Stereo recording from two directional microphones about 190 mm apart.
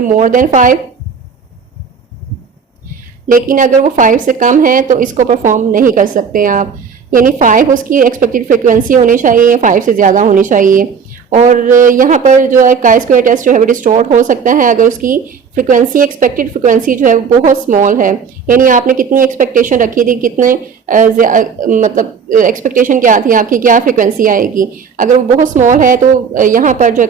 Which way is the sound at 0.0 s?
45° right (ahead or behind).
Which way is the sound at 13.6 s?
45° right (ahead or behind).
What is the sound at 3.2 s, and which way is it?
A woman's voice, 45° right (ahead or behind).